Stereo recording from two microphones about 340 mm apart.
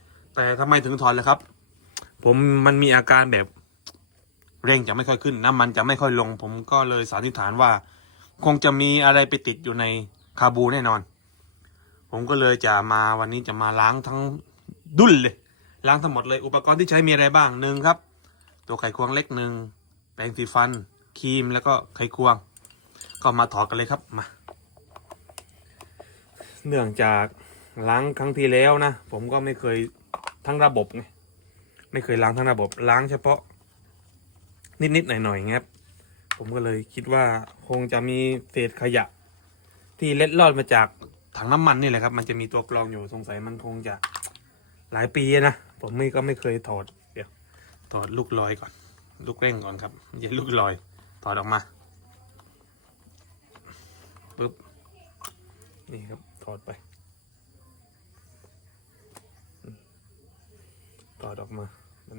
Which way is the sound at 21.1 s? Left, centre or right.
Centre.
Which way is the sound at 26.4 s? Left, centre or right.
Left.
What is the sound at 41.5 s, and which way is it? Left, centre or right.
Speech, centre.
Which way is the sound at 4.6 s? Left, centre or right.
Centre.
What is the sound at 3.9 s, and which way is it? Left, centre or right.
Biting, centre.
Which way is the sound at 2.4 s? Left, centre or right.
Left.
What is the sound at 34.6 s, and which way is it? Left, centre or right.
Speech, left.